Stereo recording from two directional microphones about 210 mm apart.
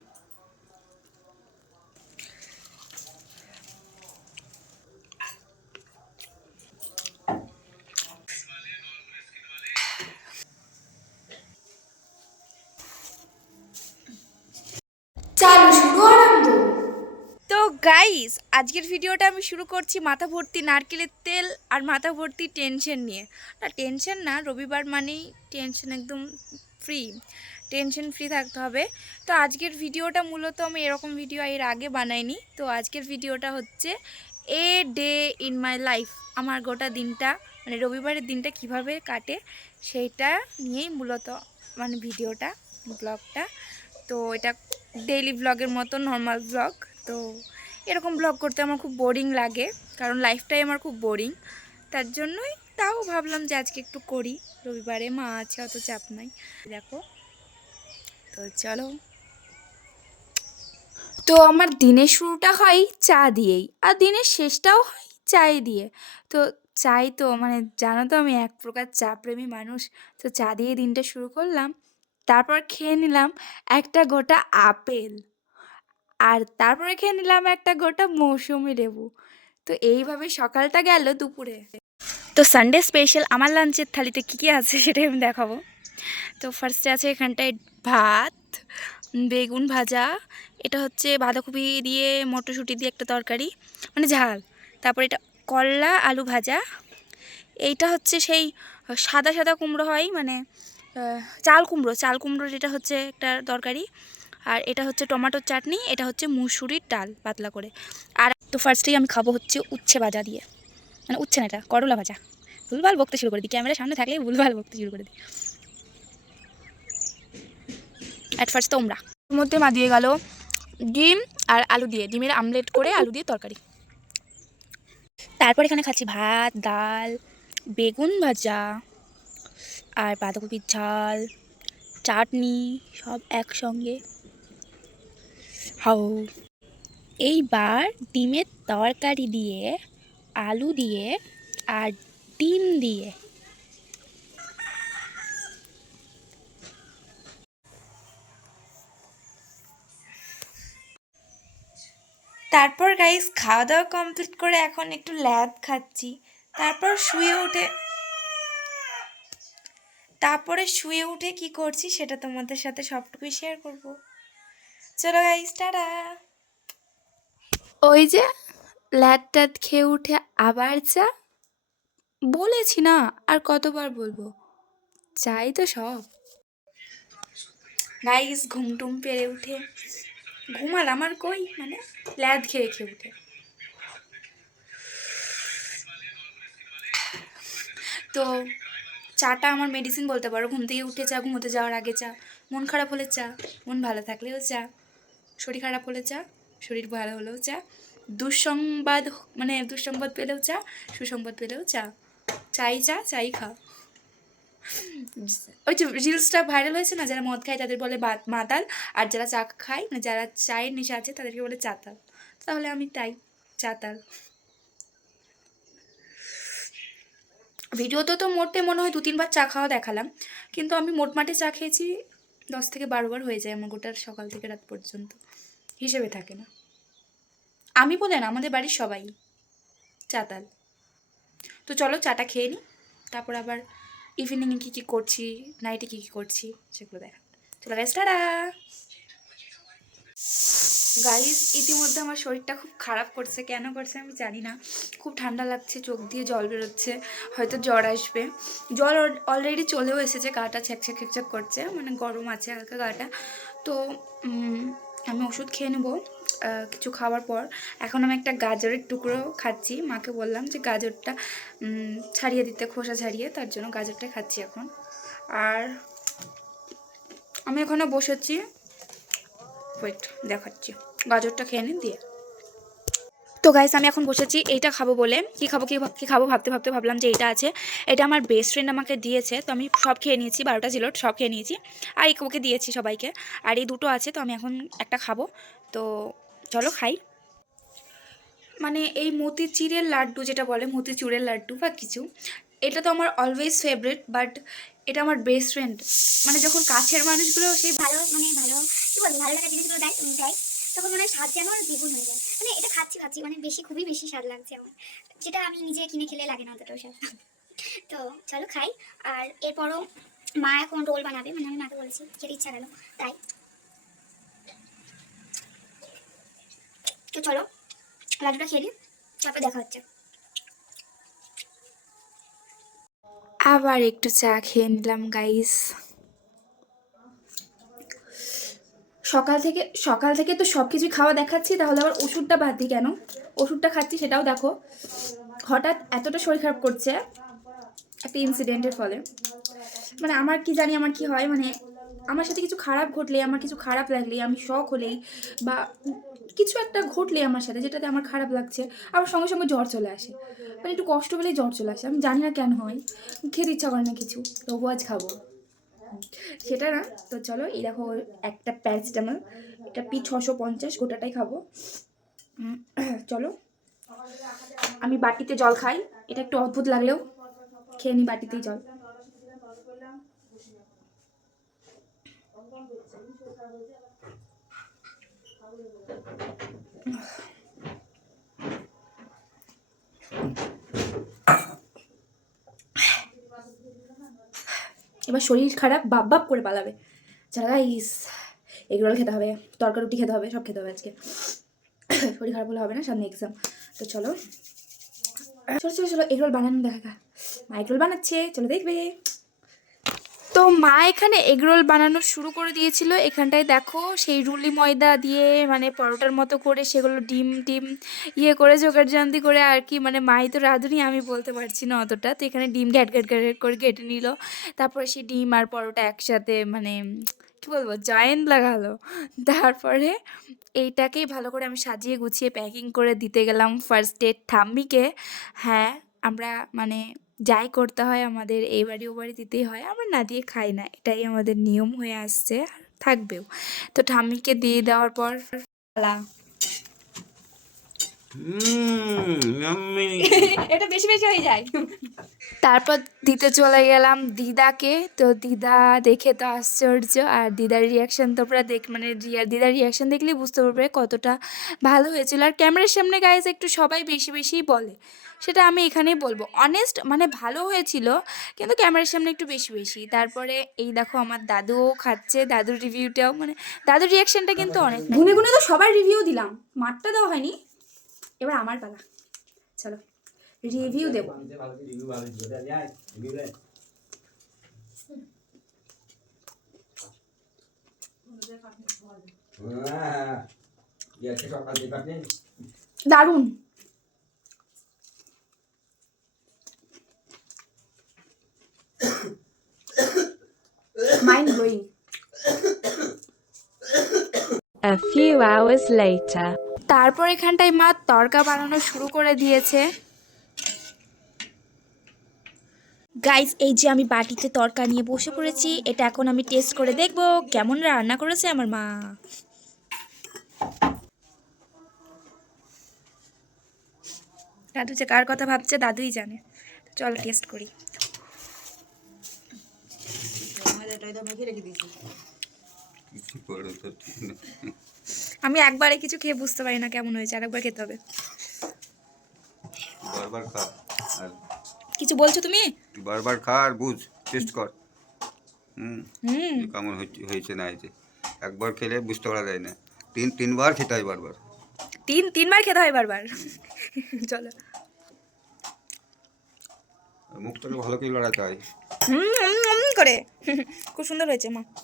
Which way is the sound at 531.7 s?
35° left (ahead or behind).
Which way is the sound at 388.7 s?
10° right (ahead or behind).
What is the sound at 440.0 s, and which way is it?
A woman's voice, 30° left (ahead or behind).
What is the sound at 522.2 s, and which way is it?
Music, 10° left (ahead or behind).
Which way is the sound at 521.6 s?
10° left (ahead or behind).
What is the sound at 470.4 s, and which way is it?
Speech, 10° right (ahead or behind).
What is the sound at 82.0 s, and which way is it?
Speech, 5° right (ahead or behind).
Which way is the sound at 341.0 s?
15° right (ahead or behind).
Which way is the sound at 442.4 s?
50° left (ahead or behind).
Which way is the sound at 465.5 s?
10° right (ahead or behind).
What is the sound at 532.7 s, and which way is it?
Speech, 10° left (ahead or behind).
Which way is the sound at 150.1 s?
10° right (ahead or behind).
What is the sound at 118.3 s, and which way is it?
A woman's voice, centre (ahead or behind).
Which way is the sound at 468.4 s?
5° right (ahead or behind).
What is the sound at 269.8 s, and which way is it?
A woman's voice, 10° left (ahead or behind).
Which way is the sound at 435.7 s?
25° left (ahead or behind).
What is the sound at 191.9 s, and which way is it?
A woman's voice, 5° left (ahead or behind).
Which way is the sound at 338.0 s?
15° right (ahead or behind).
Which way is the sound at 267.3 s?
5° left (ahead or behind).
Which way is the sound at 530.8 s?
Centre (ahead or behind).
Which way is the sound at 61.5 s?
40° left (ahead or behind).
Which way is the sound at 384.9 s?
10° right (ahead or behind).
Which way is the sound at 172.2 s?
45° left (ahead or behind).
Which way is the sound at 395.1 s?
15° right (ahead or behind).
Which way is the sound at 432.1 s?
50° left (ahead or behind).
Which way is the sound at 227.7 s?
5° left (ahead or behind).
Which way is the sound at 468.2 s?
10° left (ahead or behind).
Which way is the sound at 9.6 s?
Centre (ahead or behind).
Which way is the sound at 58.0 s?
5° right (ahead or behind).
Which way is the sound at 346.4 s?
10° right (ahead or behind).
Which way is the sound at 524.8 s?
15° left (ahead or behind).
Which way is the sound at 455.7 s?
50° left (ahead or behind).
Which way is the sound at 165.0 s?
Centre (ahead or behind).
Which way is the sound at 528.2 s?
15° left (ahead or behind).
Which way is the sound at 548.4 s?
10° left (ahead or behind).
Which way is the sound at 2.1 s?
5° right (ahead or behind).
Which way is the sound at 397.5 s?
15° right (ahead or behind).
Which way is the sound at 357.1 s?
15° right (ahead or behind).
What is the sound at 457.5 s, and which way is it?
Speech, 45° left (ahead or behind).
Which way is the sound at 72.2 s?
45° left (ahead or behind).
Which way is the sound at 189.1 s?
5° left (ahead or behind).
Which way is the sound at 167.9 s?
45° left (ahead or behind).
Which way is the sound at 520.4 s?
30° right (ahead or behind).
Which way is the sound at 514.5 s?
5° left (ahead or behind).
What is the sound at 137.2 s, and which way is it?
A woman's voice, centre (ahead or behind).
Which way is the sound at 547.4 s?
25° right (ahead or behind).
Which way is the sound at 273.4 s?
15° left (ahead or behind).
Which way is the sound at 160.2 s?
Centre (ahead or behind).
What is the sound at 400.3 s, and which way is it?
Speech, 50° left (ahead or behind).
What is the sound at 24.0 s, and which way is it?
Speech, centre (ahead or behind).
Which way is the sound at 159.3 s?
5° right (ahead or behind).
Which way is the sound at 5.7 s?
10° left (ahead or behind).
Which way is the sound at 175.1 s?
50° left (ahead or behind).